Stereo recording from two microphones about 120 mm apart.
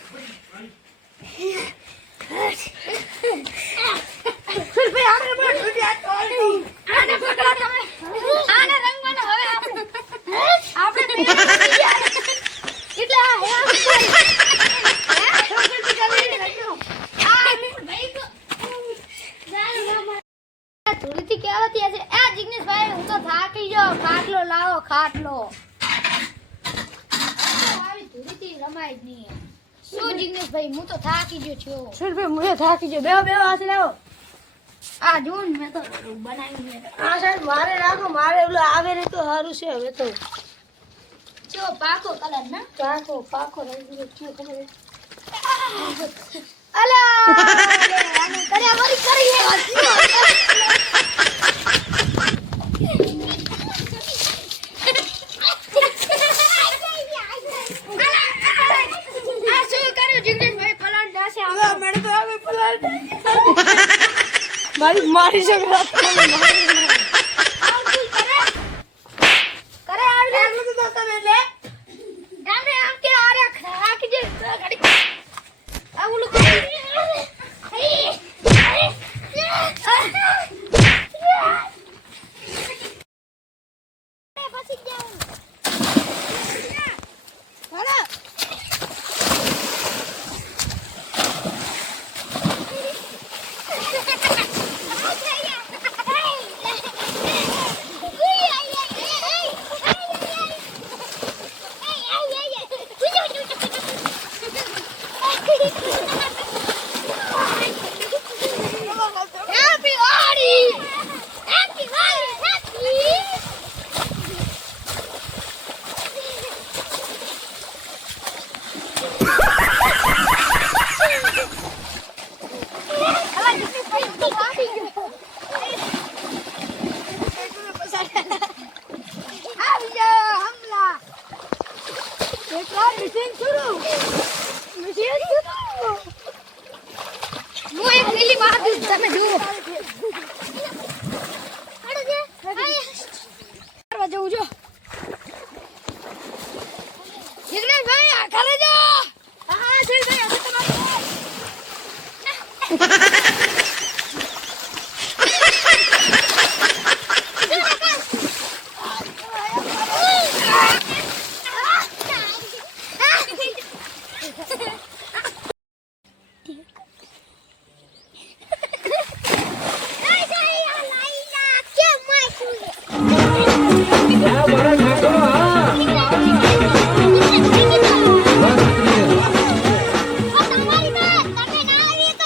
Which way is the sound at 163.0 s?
20° right (ahead or behind).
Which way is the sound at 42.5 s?
5° right (ahead or behind).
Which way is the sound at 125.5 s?
5° right (ahead or behind).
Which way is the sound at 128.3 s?
10° right (ahead or behind).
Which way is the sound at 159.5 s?
Centre (ahead or behind).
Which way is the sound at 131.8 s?
Centre (ahead or behind).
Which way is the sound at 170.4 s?
85° right.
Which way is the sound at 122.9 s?
10° right (ahead or behind).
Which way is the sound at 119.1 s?
Centre (ahead or behind).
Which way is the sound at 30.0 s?
35° left (ahead or behind).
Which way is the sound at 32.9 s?
5° right (ahead or behind).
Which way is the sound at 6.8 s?
5° right (ahead or behind).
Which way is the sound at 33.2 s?
10° left (ahead or behind).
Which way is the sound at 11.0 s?
Centre (ahead or behind).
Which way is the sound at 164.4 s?
10° left (ahead or behind).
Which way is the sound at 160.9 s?
Centre (ahead or behind).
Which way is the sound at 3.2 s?
45° left (ahead or behind).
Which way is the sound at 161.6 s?
10° right (ahead or behind).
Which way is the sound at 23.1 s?
Centre (ahead or behind).